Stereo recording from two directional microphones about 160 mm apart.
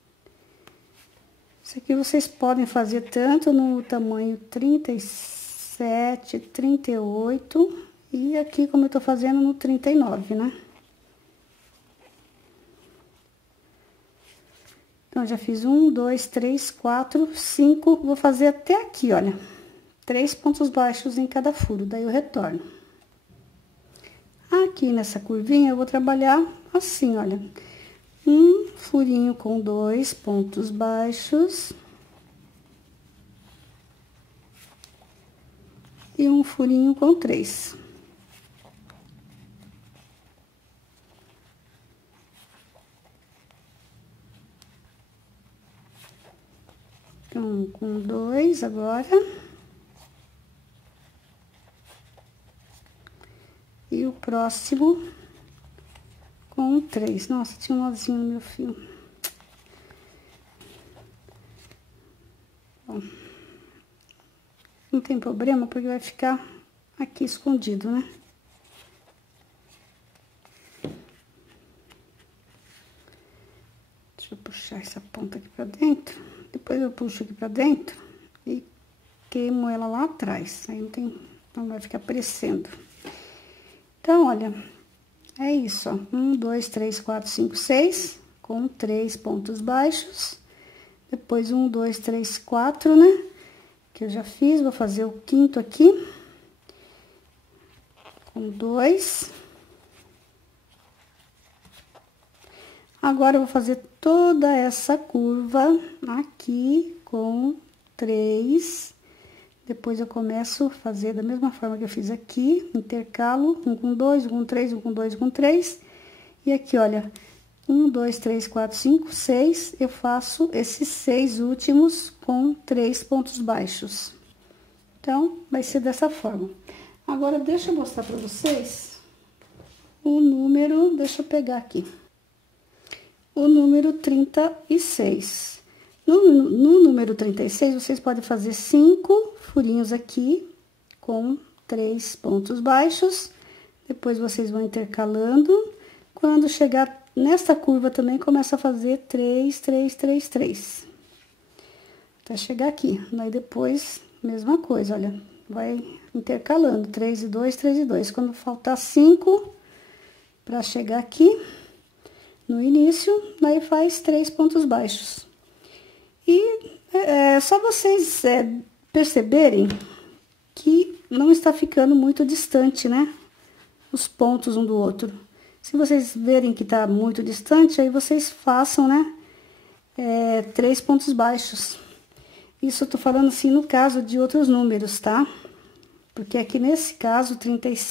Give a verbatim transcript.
Isso aqui vocês podem fazer tanto no tamanho trinta e sete, trinta e oito e aqui como eu tô fazendo no trinta e nove, né? Então, já fiz um, dois, três, quatro, cinco, vou fazer até aqui, olha. Três pontos baixos em cada furo, daí eu retorno. Aqui nessa curvinha, eu vou trabalhar assim, olha. Um furinho com dois pontos baixos. E um furinho com três. Um com dois agora. E o próximo com três. Nossa, tinha um nozinho no meu fio. Bom, não tem problema, porque vai ficar aqui escondido, né? Deixa eu puxar essa ponta aqui pra dentro. Depois eu puxo aqui pra dentro e queimo ela lá atrás. Aí não tem, não vai ficar aparecendo. Então, olha, é isso, ó. Um, dois, três, quatro, cinco, seis, com três pontos baixos. Depois, um, dois, três, quatro, né? Que eu já fiz, vou fazer o quinto aqui. Com dois. Agora, eu vou fazer toda essa curva aqui com três. Depois, eu começo a fazer da mesma forma que eu fiz aqui, intercalo, um com dois, um com três, um com dois, um com três. E aqui, olha, um, dois, três, quatro, cinco, seis, eu faço esses seis últimos com três pontos baixos. Então, vai ser dessa forma. Agora, deixa eu mostrar pra vocês o número, deixa eu pegar aqui. O número trinta e seis. No, no número trinta e seis, vocês podem fazer cinco furinhos aqui, com três pontos baixos. Depois, vocês vão intercalando. Quando chegar nesta curva, também começa a fazer três, três, três, três. Até chegar aqui. Daí, depois, mesma coisa, olha. Vai intercalando, três e dois, três e dois. Quando faltar cinco, pra chegar aqui... No início, daí faz três pontos baixos. E é só vocês é, perceberem que não está ficando muito distante, né? Os pontos um do outro. Se vocês verem que tá muito distante, aí vocês façam, né? É, três pontos baixos. Isso eu tô falando assim no caso de outros números, tá? Porque aqui nesse caso, trinta e seis...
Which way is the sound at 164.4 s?
35° left (ahead or behind).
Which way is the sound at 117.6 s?
20° left (ahead or behind).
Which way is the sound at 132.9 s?
25° left (ahead or behind).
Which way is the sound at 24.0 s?
20° left (ahead or behind).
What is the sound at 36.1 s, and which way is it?
Speech, 25° left (ahead or behind).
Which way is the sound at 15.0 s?
20° left (ahead or behind).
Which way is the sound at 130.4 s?
30° left (ahead or behind).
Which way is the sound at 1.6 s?
20° left (ahead or behind).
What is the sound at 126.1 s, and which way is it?
Speech, centre (ahead or behind).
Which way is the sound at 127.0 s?
30° right (ahead or behind).